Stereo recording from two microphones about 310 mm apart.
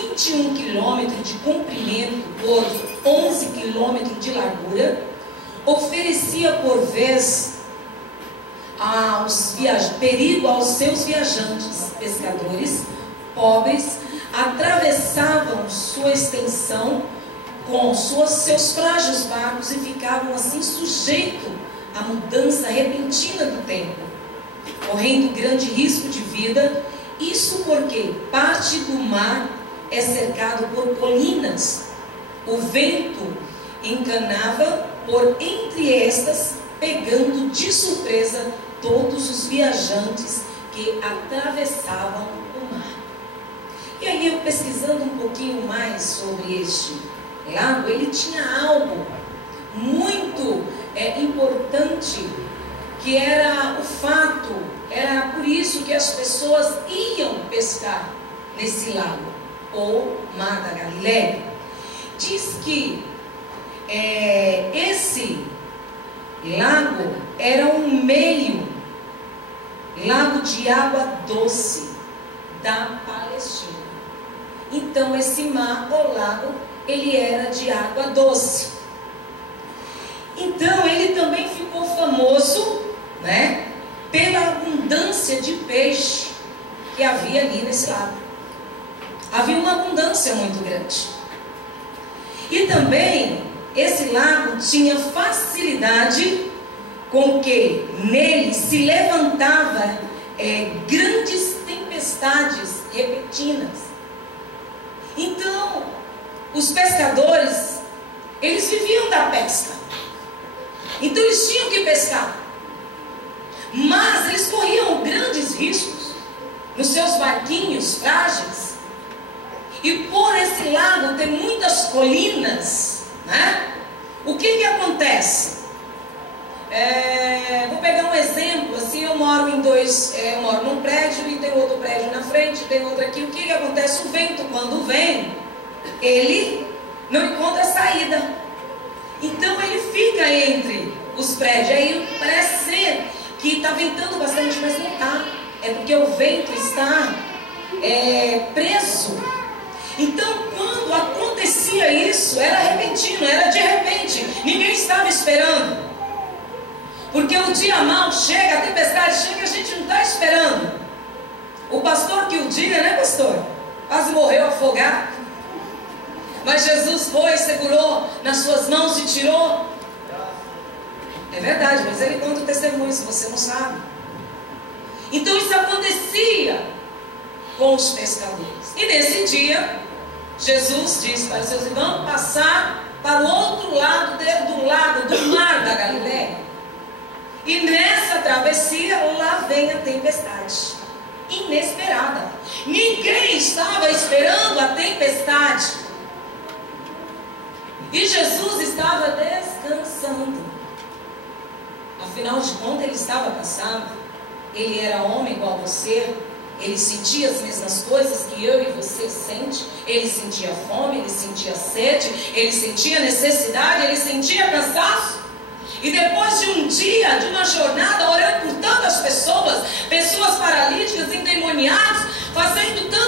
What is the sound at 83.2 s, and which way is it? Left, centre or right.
A woman's voice, centre.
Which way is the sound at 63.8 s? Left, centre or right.
Centre.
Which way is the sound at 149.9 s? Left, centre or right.
Centre.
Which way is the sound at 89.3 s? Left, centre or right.
Centre.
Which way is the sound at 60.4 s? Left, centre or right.
Centre.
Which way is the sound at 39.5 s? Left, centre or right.
Centre.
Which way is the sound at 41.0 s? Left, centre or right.
Centre.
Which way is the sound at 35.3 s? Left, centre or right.
Right.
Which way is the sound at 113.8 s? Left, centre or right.
Centre.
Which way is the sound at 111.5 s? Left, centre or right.
Centre.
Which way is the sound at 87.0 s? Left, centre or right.
Centre.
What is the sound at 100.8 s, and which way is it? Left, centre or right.
Music, centre.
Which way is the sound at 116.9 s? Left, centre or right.
Centre.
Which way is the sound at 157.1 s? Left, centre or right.
Centre.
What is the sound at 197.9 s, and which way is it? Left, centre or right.
A woman's voice, centre.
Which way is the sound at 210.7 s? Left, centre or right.
Right.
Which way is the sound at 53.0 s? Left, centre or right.
Centre.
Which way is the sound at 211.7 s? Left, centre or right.
Centre.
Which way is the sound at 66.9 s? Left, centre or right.
Centre.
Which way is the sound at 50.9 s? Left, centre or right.
Centre.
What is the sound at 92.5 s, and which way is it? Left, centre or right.
A woman's voice, centre.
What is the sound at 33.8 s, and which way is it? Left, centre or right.
A woman's voice, centre.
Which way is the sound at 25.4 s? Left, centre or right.
Centre.